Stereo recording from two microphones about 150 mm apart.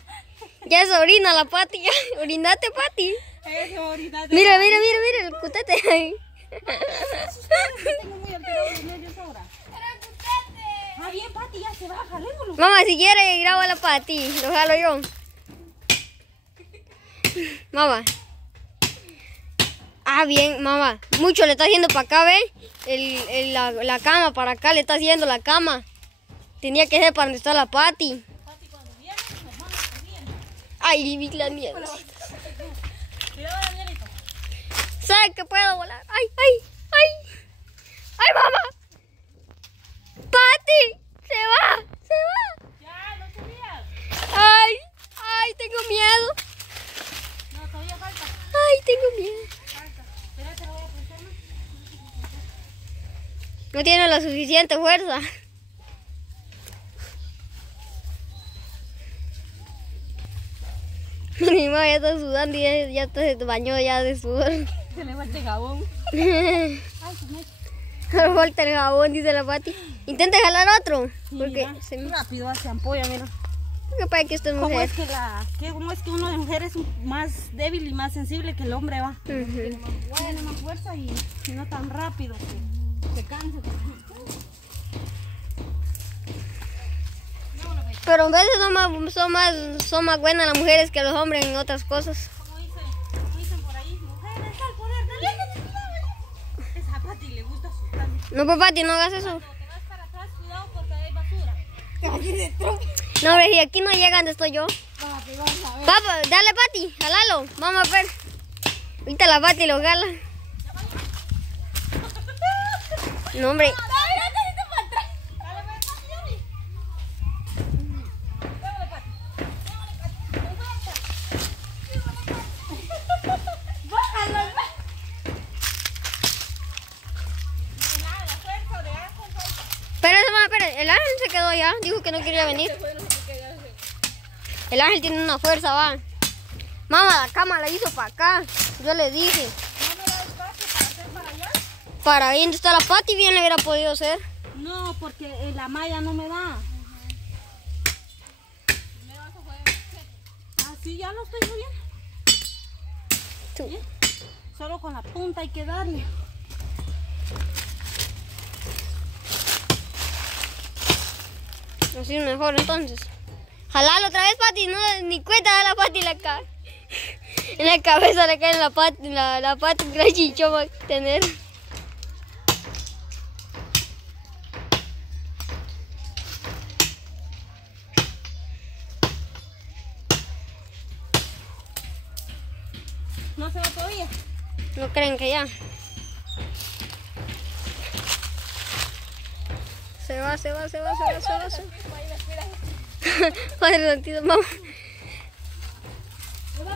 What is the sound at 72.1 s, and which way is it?
A woman's voice, 25° right (ahead or behind).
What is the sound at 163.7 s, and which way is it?
A child's voice, 5° left (ahead or behind).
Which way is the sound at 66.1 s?
5° left (ahead or behind).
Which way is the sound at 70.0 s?
5° right (ahead or behind).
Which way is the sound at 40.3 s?
5° left (ahead or behind).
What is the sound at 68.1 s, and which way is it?
Speech, 15° left (ahead or behind).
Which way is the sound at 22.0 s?
Centre (ahead or behind).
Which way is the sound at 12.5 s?
5° left (ahead or behind).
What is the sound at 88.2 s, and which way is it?
A child's voice, 20° left (ahead or behind).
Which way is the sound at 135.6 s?
15° left (ahead or behind).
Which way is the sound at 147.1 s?
75° left (ahead or behind).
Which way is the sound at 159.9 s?
15° right (ahead or behind).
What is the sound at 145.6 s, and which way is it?
Speech, centre (ahead or behind).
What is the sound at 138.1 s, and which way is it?
A woman's voice, 20° left (ahead or behind).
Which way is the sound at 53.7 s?
5° left (ahead or behind).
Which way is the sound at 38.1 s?
10° left (ahead or behind).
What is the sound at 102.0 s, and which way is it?
Speech, 30° right (ahead or behind).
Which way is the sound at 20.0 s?
Centre (ahead or behind).